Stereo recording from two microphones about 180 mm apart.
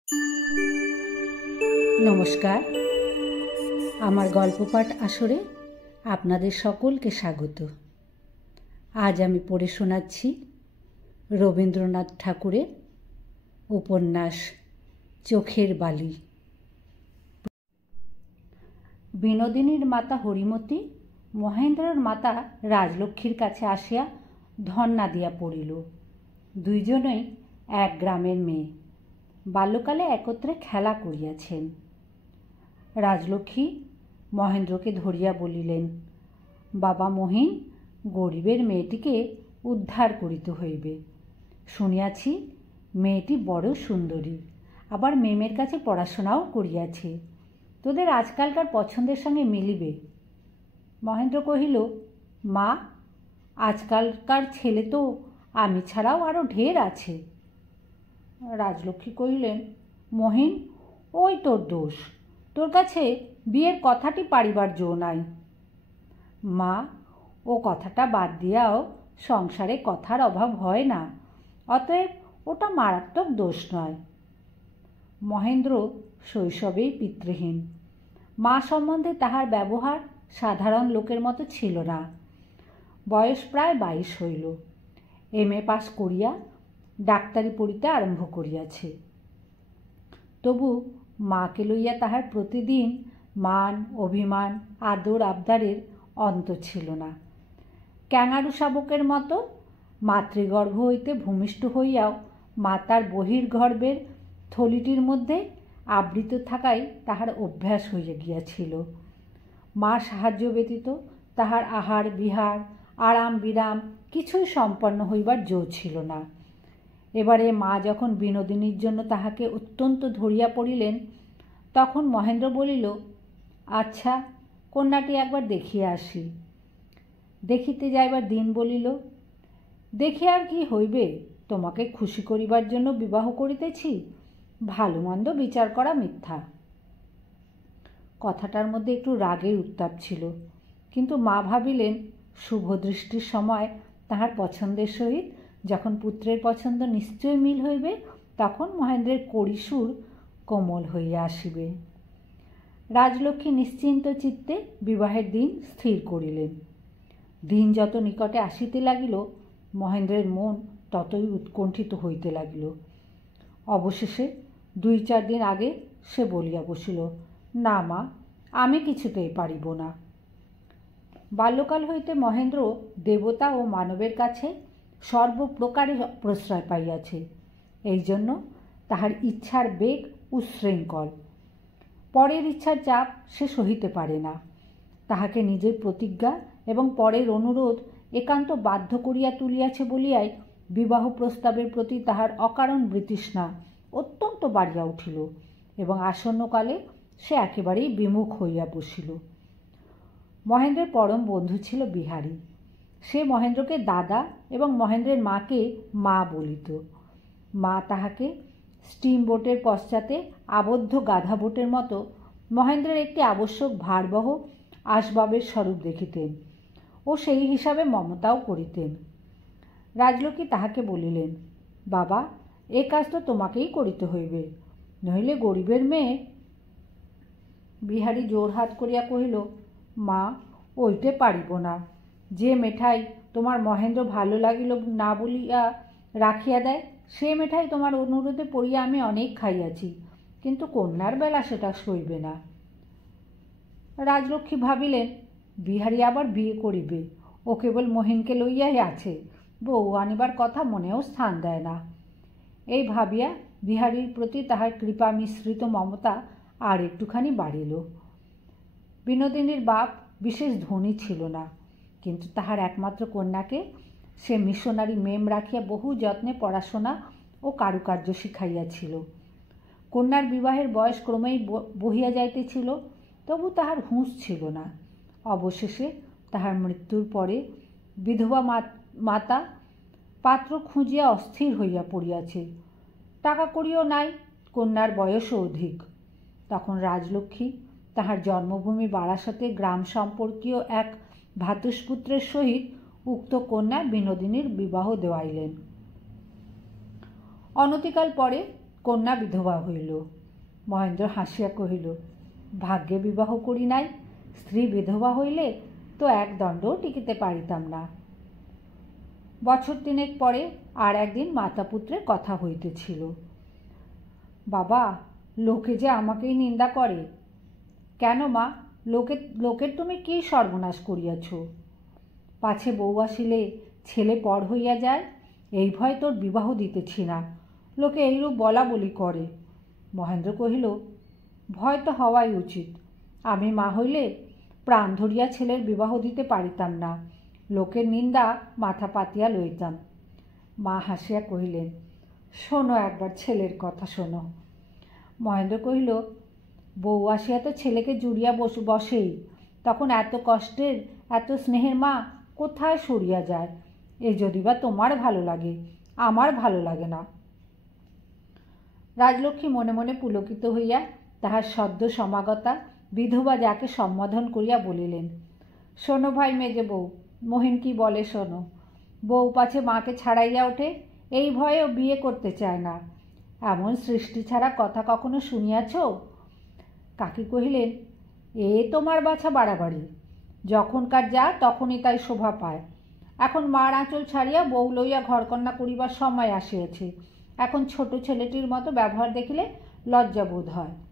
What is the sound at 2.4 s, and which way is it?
A woman's voice, 10° left (ahead or behind).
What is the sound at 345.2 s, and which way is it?
A woman's voice, 15° left (ahead or behind).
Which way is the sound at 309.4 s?
15° left (ahead or behind).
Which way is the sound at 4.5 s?
Centre (ahead or behind).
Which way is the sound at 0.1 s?
Centre (ahead or behind).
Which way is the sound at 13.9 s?
10° left (ahead or behind).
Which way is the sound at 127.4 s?
15° left (ahead or behind).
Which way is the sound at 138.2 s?
20° left (ahead or behind).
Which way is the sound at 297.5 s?
20° left (ahead or behind).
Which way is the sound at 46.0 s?
15° left (ahead or behind).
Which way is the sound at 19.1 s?
15° left (ahead or behind).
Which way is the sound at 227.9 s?
25° left (ahead or behind).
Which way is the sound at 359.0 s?
20° left (ahead or behind).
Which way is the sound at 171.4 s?
20° left (ahead or behind).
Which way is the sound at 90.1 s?
15° left (ahead or behind).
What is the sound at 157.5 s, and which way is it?
A woman's voice, 20° left (ahead or behind).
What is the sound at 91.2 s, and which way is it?
A woman's voice, 15° left (ahead or behind).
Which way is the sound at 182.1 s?
20° left (ahead or behind).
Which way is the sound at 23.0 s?
15° left (ahead or behind).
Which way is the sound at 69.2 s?
15° left (ahead or behind).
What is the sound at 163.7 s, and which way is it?
A woman's voice, 20° left (ahead or behind).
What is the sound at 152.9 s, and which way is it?
A woman's voice, 20° left (ahead or behind).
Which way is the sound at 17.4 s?
Centre (ahead or behind).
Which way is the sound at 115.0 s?
15° left (ahead or behind).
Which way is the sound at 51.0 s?
15° left (ahead or behind).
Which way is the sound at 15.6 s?
15° left (ahead or behind).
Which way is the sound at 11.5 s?
10° left (ahead or behind).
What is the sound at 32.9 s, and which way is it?
A woman's voice, 15° left (ahead or behind).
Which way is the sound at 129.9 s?
15° left (ahead or behind).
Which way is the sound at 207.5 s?
20° left (ahead or behind).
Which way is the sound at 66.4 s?
15° left (ahead or behind).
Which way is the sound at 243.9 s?
15° left (ahead or behind).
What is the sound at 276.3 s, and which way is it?
A woman's voice, 15° left (ahead or behind).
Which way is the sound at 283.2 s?
15° left (ahead or behind).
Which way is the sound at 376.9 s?
20° left (ahead or behind).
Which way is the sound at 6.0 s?
10° left (ahead or behind).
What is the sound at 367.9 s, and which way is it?
A woman's voice, 20° left (ahead or behind).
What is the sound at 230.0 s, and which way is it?
A woman's voice, 15° left (ahead or behind).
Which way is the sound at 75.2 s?
15° left (ahead or behind).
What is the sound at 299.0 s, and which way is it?
A woman's voice, 15° left (ahead or behind).